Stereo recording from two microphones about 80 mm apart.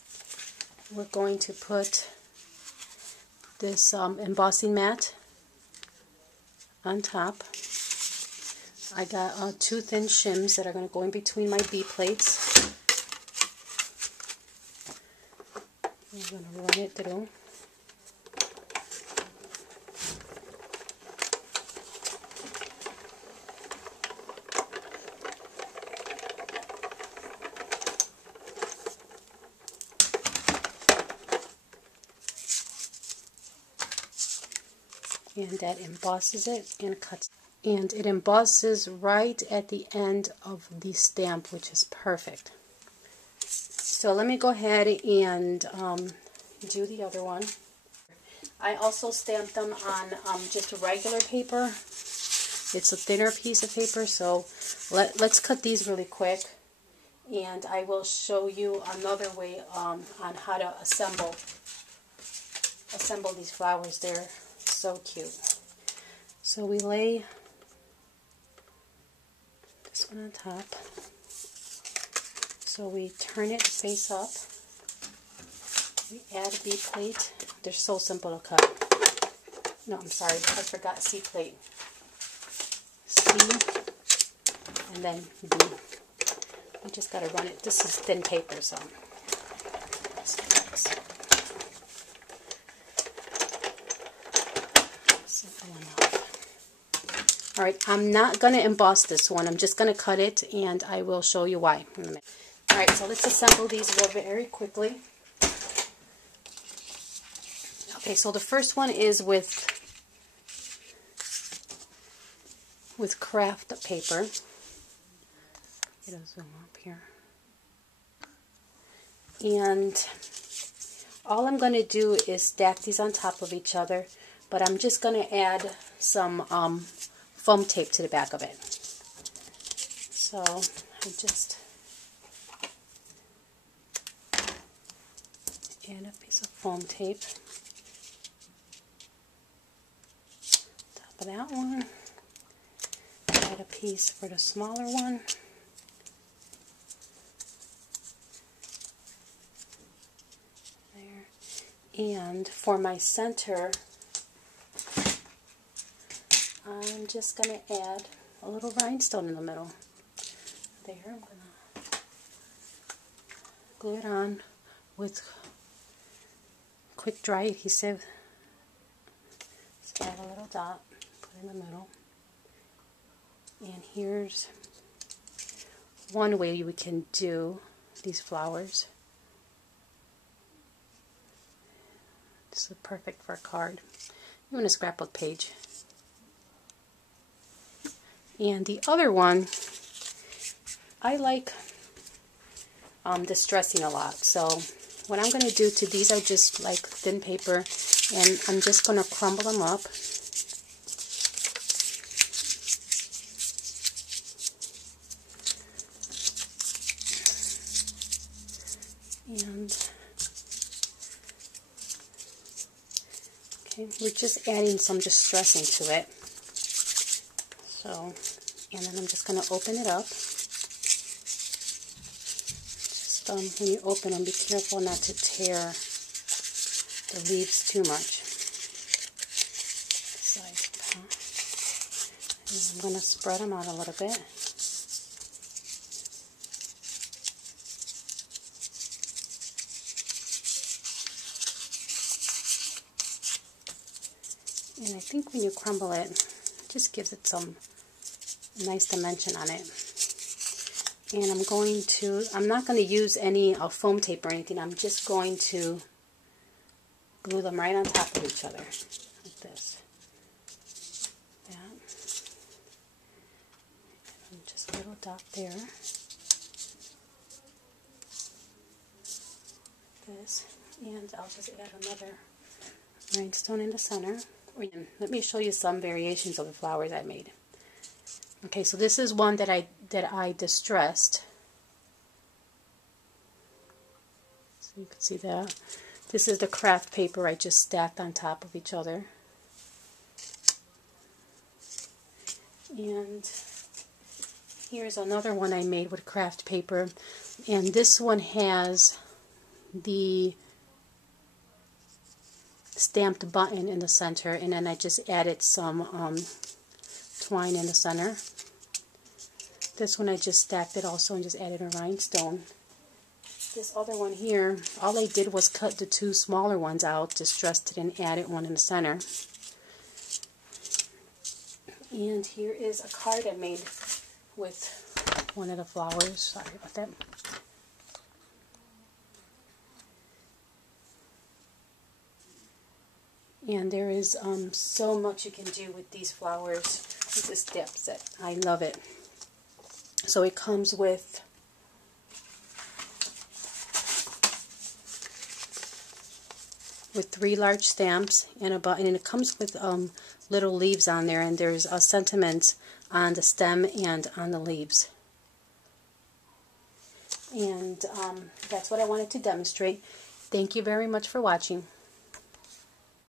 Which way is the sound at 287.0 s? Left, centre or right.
Left.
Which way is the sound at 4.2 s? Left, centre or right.
Left.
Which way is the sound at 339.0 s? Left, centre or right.
Centre.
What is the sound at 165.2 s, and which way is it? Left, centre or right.
Speech, left.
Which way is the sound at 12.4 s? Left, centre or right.
Centre.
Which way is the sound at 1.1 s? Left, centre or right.
Left.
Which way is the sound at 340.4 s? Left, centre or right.
Left.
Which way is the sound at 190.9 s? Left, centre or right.
Left.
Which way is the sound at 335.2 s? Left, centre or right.
Centre.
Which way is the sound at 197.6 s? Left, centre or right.
Centre.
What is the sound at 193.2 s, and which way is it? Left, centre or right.
Speech, left.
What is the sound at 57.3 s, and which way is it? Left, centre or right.
Speech, centre.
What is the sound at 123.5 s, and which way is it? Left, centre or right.
Speech, left.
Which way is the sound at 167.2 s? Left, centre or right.
Left.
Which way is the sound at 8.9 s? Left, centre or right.
Left.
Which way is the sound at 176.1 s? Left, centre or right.
Left.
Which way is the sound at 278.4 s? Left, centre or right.
Left.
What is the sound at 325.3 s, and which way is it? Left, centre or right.
A woman's voice, left.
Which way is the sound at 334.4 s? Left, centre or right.
Left.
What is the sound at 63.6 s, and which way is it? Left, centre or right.
Speech, left.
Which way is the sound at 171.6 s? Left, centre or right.
Left.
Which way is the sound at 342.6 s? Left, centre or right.
Centre.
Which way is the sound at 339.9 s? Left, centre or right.
Left.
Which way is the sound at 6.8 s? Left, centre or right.
Left.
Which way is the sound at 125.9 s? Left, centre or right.
Left.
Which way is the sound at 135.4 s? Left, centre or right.
Centre.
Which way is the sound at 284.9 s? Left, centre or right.
Left.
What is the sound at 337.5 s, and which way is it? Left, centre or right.
Speech, left.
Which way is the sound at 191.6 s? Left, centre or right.
Centre.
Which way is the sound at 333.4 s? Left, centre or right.
Left.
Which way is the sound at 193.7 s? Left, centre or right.
Centre.